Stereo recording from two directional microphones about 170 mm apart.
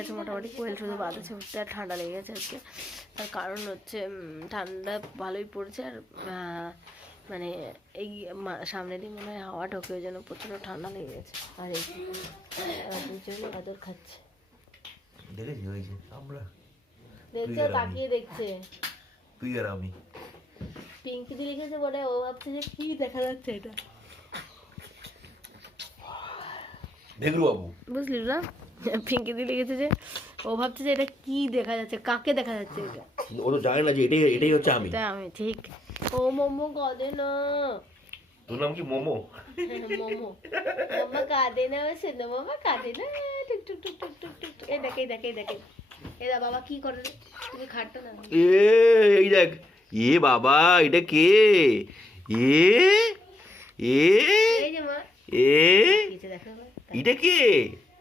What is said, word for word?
মোটামুটি কোয়েল শুধু বাতাসে উঠতে আর ঠান্ডা লেগে গেছে আজকে। তার কারণ হচ্ছে ঠান্ডা ভালোই পড়েছে আর মানে এই সামনে দিয়ে মনে হয় হাওয়া ঢোকে, ওই জন্য প্রচণ্ড ঠান্ডা লেগে গেছে। আর এই দুজনে গাজর খাচ্ছে, দেখছে তাকিয়ে দেখছে। তুই আর আমি পিঙ্কি দি লিখেছে বলে ও ভাবছে যে কি দেখা যাচ্ছে এটা ঢেকরু বাবু, বুঝলি না? পিঙ্কি দি লিখেছে যে ও ভাবছে যে এটা কি দেখা যাচ্ছে, কাকে দেখা যাচ্ছে এটা, ও তো জানে না যে এটাই এটাই হচ্ছে আমি। এটা আমি ঠিক। ও মোমো কাঁদে না। তোর নাম কি মোমো? মোমো। মামা কাঁদে না, ওই সেদ্ধ মামা কাঁদে না। টুক টুক টুক টুক টুক টুক। এই দেখ এই দেখ এই দেখ এরা বাবা কি করে, তুমি খাটটা না। এ এই দেখ, এ বাবা এটা কে? এ এ এই যে মা এ এটা দেখো, এটা কে?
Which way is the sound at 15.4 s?
20° right (ahead or behind).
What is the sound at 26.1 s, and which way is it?
Whispering, 30° left (ahead or behind).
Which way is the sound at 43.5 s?
35° left (ahead or behind).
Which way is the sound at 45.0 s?
40° left (ahead or behind).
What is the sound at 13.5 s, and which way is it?
Speech, 30° left (ahead or behind).